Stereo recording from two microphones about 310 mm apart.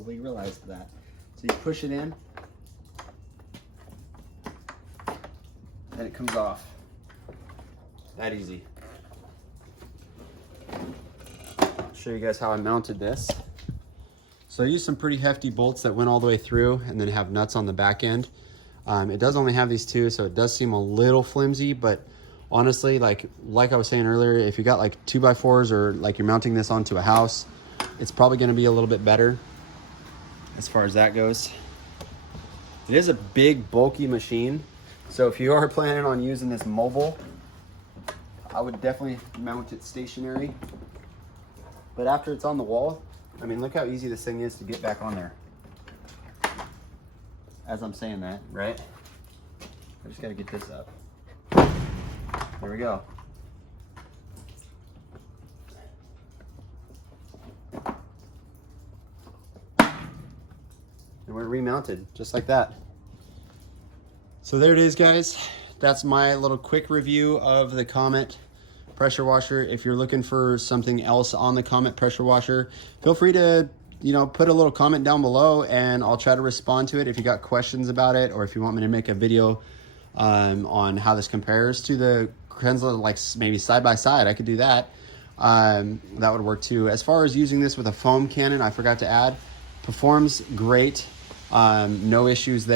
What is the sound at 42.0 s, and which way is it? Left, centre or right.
Speech, centre.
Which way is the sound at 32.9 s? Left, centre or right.
Right.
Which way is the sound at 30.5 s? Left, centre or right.
Right.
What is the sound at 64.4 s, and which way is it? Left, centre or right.
Speech, centre.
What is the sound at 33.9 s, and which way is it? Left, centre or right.
Speech, centre.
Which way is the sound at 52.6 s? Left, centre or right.
Centre.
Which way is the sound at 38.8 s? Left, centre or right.
Centre.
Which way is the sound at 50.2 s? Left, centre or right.
Centre.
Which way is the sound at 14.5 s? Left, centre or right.
Centre.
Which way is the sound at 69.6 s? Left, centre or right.
Centre.